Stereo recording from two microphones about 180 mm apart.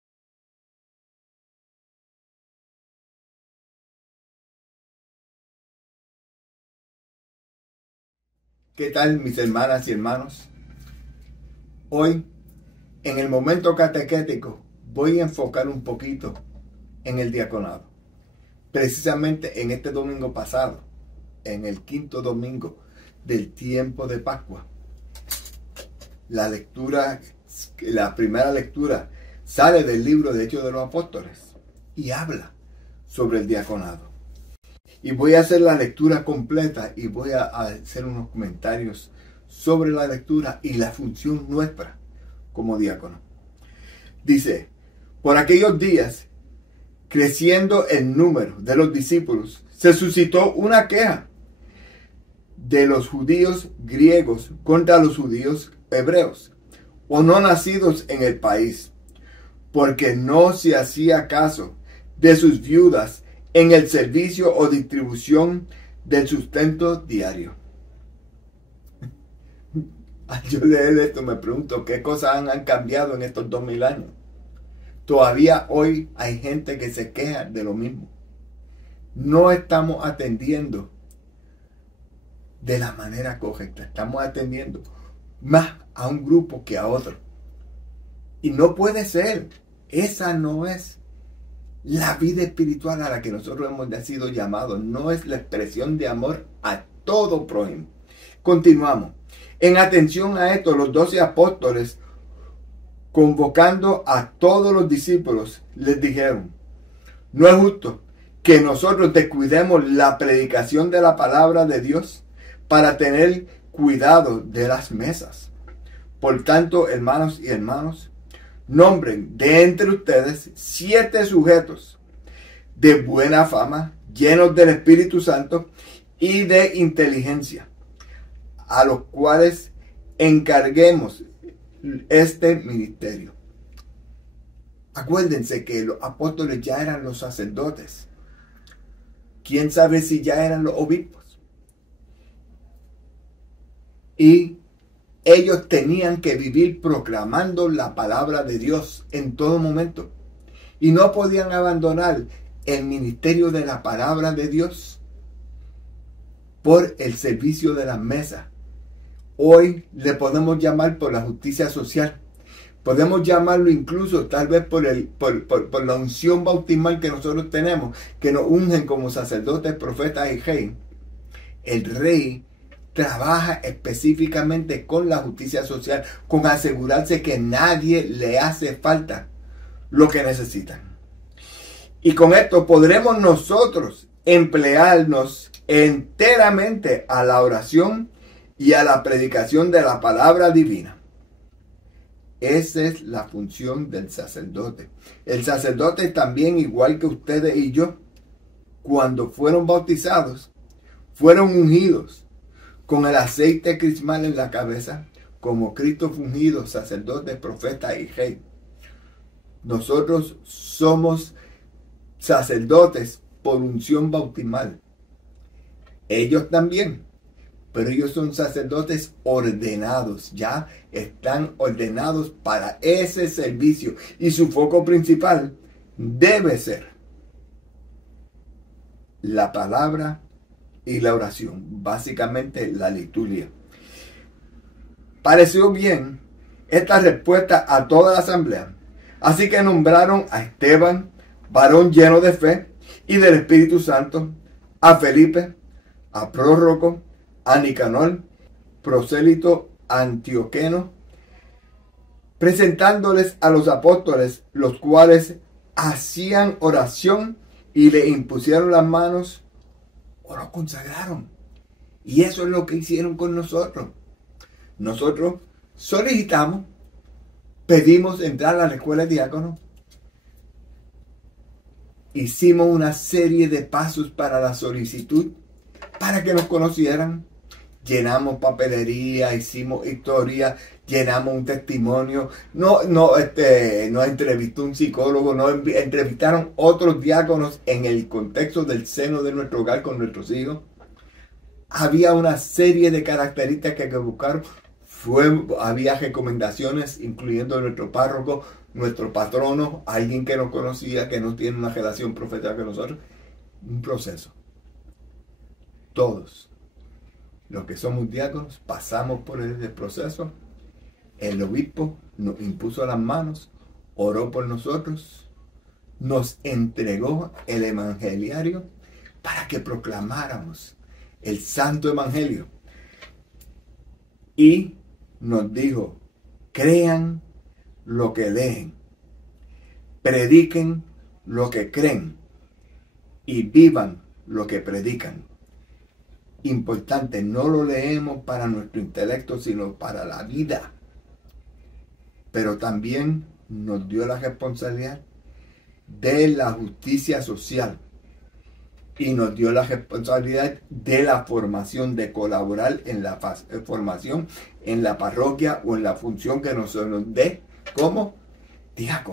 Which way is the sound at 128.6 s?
25° left (ahead or behind).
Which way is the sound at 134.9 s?
30° left (ahead or behind).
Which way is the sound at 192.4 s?
30° left (ahead or behind).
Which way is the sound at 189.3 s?
25° left (ahead or behind).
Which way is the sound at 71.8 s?
30° left (ahead or behind).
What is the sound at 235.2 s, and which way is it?
Speech, 25° left (ahead or behind).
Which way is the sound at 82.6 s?
30° left (ahead or behind).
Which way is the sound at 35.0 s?
25° left (ahead or behind).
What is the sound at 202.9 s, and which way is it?
Speech, 30° left (ahead or behind).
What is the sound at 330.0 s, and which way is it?
Speech, 25° left (ahead or behind).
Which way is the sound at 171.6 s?
30° left (ahead or behind).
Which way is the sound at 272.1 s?
30° left (ahead or behind).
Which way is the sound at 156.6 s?
30° left (ahead or behind).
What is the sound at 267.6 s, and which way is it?
A man's voice, 30° left (ahead or behind).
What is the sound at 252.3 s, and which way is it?
Speech, 25° left (ahead or behind).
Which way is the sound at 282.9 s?
30° left (ahead or behind).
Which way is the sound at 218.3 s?
30° left (ahead or behind).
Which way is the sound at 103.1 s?
30° left (ahead or behind).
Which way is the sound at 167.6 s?
30° left (ahead or behind).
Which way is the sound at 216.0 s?
30° left (ahead or behind).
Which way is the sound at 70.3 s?
30° left (ahead or behind).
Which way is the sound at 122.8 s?
25° left (ahead or behind).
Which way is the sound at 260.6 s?
30° left (ahead or behind).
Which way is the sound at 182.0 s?
25° left (ahead or behind).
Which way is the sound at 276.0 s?
30° left (ahead or behind).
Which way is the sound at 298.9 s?
30° left (ahead or behind).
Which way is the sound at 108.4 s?
25° left (ahead or behind).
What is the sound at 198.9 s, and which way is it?
Speech, 25° left (ahead or behind).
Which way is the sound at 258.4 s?
25° left (ahead or behind).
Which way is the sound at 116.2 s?
25° left (ahead or behind).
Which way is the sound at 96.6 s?
30° left (ahead or behind).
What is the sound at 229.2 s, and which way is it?
Speech, 25° left (ahead or behind).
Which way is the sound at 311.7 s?
30° left (ahead or behind).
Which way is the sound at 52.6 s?
30° left (ahead or behind).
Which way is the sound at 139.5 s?
30° left (ahead or behind).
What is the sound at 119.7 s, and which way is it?
Speech, 25° left (ahead or behind).